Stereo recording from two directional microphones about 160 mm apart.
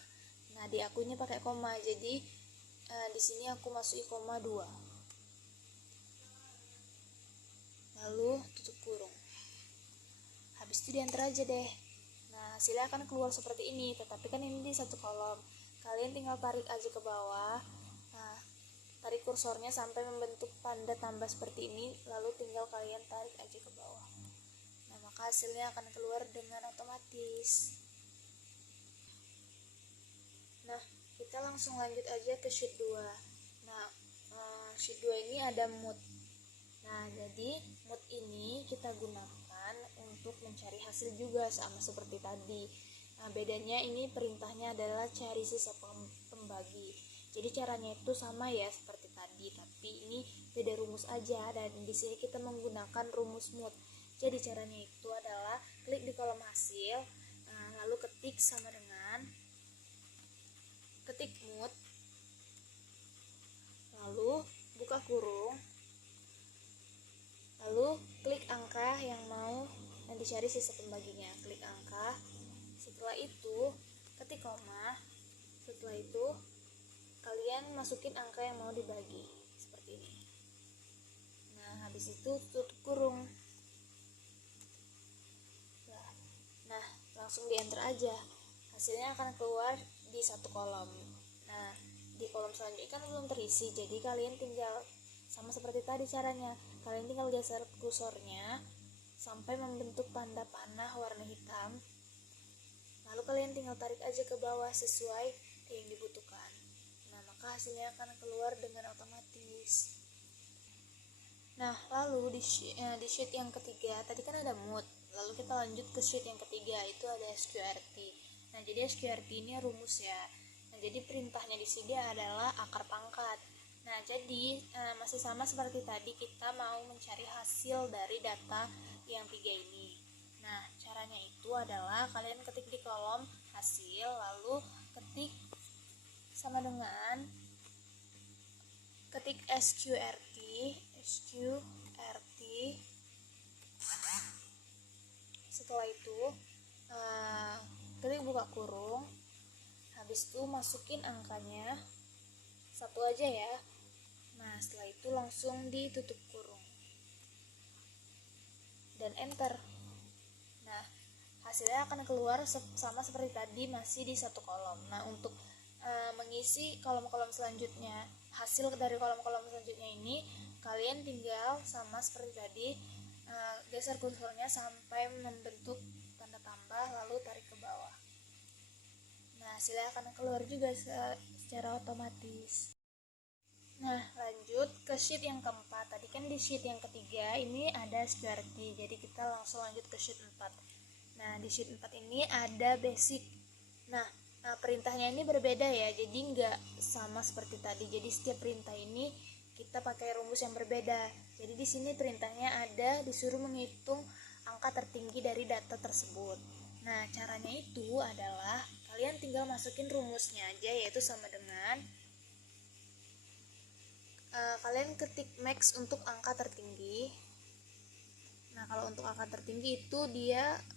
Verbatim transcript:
Nah, di aku ini pakai koma, jadi uh, di sini aku masuki koma dua. Lalu tutup kurung. Habis itu diantar aja deh. Nah, hasilnya akan keluar seperti ini, tetapi kan ini di satu kolom. Kalian tinggal tarik aja ke bawah. Nah, tarik kursornya sampai membentuk tanda tambah seperti ini, lalu tinggal kalian tarik aja ke bawah. Nah, maka hasilnya akan keluar dengan otomatis. Nah, kita langsung lanjut aja ke sheet dua. Nah, uh, sheet dua ini ada mood. Nah, jadi mood ini kita gunakan untuk mencari hasil juga, sama seperti tadi. Nah, bedanya ini perintahnya adalah cari sisa pembagi. Jadi caranya itu sama ya seperti tadi, tapi ini beda rumus aja, dan di sini kita menggunakan rumus mood. Jadi caranya itu adalah klik di kolom hasil, uh, lalu ketik sama dengan ketik mood, lalu buka kurung, lalu klik angka yang mau yang dicari sisa pembaginya, klik angka. Setelah itu ketik koma. Setelah itu kalian masukin angka yang mau dibagi seperti ini. Nah, habis itu tutup kurung. Nah, langsung dienter aja, hasilnya akan keluar di satu kolom. Nah, di kolom selanjutnya kan belum terisi, jadi kalian tinggal sama seperti tadi caranya, kalian tinggal geser kursornya sampai membentuk tanda panah warna hitam, lalu kalian tinggal tarik aja ke bawah sesuai yang dibutuhkan. Nah, maka hasilnya akan keluar dengan otomatis. Nah, lalu di sheet, eh, di sheet yang ketiga tadi kan ada mood, lalu kita lanjut ke sheet yang ketiga, itu ada S Q R T. Nah, jadi S Q R T ini rumus ya. Nah, jadi perintahnya di sini adalah akar pangkat. Nah, jadi e, masih sama seperti tadi, kita mau mencari hasil dari data yang tiga ini. Nah, caranya itu adalah kalian ketik di kolom hasil, lalu ketik sama dengan ketik S Q R T, S Q R T. Setelah itu e, klik buka kurung, habis itu masukin angkanya satu aja ya. Nah, setelah itu langsung ditutup kurung dan enter. Nah, hasilnya akan keluar sama seperti tadi, masih di satu kolom. Nah, untuk e, mengisi kolom-kolom selanjutnya, hasil dari kolom-kolom selanjutnya ini kalian tinggal sama seperti tadi, e, geser kursornya sampai membentuk tanda tambah, lalu tarik ke bawah. Nah, hasilnya akan keluar juga secara otomatis. Nah, lanjut ke sheet yang keempat. Tadi kan di sheet yang ketiga ini ada S Q R T, jadi kita langsung lanjut ke sheet empat. Nah, di sheet empat ini ada basic. Nah, nah perintahnya ini berbeda ya, jadi nggak sama seperti tadi. Jadi setiap perintah ini kita pakai rumus yang berbeda. Jadi di sini perintahnya ada disuruh menghitung angka tertinggi dari data tersebut. Nah, caranya itu adalah kalian tinggal masukin rumusnya aja, yaitu sama dengan uh, kalian ketik max untuk angka tertinggi. Nah, kalau untuk angka tertinggi itu dia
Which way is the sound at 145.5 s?
45° left (ahead or behind).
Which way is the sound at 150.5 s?
35° left (ahead or behind).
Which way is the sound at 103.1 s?
35° left (ahead or behind).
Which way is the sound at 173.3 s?
40° left (ahead or behind).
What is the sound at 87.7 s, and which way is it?
Speech, 45° left (ahead or behind).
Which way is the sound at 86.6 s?
40° left (ahead or behind).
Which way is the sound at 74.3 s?
40° left (ahead or behind).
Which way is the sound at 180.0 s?
30° left (ahead or behind).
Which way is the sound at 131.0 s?
25° left (ahead or behind).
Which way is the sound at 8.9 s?
35° left (ahead or behind).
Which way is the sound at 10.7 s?
30° left (ahead or behind).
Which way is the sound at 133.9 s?
30° left (ahead or behind).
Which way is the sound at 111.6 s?
40° left (ahead or behind).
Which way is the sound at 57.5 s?
40° left (ahead or behind).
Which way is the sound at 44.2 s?
30° left (ahead or behind).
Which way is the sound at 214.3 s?
50° left (ahead or behind).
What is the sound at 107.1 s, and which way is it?
Speech, 30° left (ahead or behind).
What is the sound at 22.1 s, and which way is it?
Snake, 30° left (ahead or behind).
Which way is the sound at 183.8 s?
40° left (ahead or behind).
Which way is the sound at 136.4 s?
40° left (ahead or behind).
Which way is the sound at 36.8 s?
40° left (ahead or behind).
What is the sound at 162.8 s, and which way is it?
A woman's voice, 40° left (ahead or behind).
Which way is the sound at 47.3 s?
30° left (ahead or behind).